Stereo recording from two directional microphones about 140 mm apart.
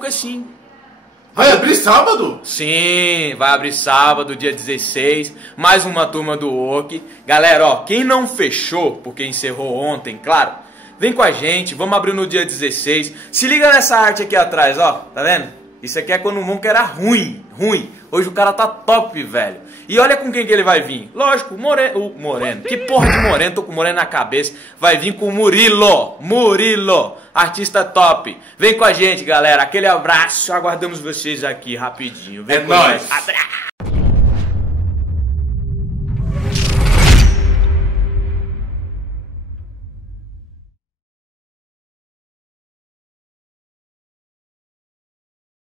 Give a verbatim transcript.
Sim. Vai abrir sábado? Sim, vai abrir sábado, dia dezesseis. Mais uma turma do Work. Galera, ó, quem não fechou, porque encerrou ontem, claro, vem com a gente, vamos abrir no dia dezesseis. Se liga nessa arte aqui atrás, ó, tá vendo? Isso aqui é quando o Monk era ruim, ruim. Hoje o cara tá top, velho. E olha com quem que ele vai vir. Lógico, o Moreno. O Moreno. Que porra de Moreno? Tô com o Moreno na cabeça. Vai vir com o Murilo. Murilo. Artista top. Vem com a gente, galera. Aquele abraço. Aguardamos vocês aqui rapidinho. Vem é com nóis. Nós. Abraço.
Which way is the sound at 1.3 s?
30° right (ahead or behind).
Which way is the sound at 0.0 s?
10° left (ahead or behind).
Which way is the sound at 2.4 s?
10° left (ahead or behind).